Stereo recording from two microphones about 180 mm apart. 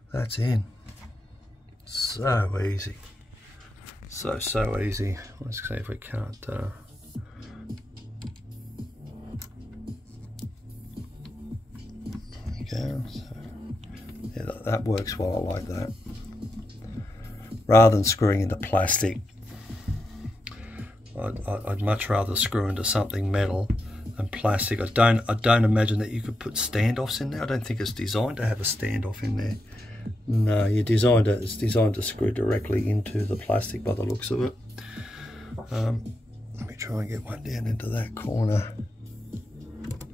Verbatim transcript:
that's in. So easy. So, so easy. Let's see if we can't... Uh, there we go. So, yeah, that, that works well. I like that. Rather than screwing into plastic, I'd, I'd much rather screw into something metal than plastic. I don't, I don't imagine that you could put standoffs in there. I don't think it's designed to have a standoff in there. No, you're designed to, it's designed to screw directly into the plastic by the looks of it. Um, let me try and get one down into that corner.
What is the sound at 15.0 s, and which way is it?
Speech, 20° left (ahead or behind).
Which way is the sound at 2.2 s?
10° left (ahead or behind).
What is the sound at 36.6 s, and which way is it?
Speech, 15° right (ahead or behind).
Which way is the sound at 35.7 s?
Centre (ahead or behind).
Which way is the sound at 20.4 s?
10° right (ahead or behind).